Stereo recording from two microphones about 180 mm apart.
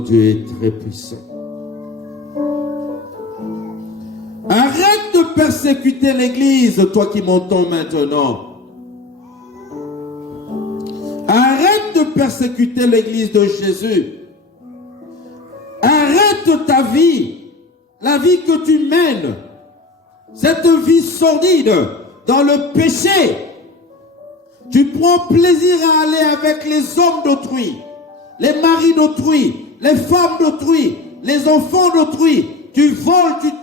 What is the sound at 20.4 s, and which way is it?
A man's voice, 60° left (ahead or behind).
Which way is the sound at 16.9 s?
60° left (ahead or behind).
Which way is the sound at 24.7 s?
60° left (ahead or behind).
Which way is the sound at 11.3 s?
60° left (ahead or behind).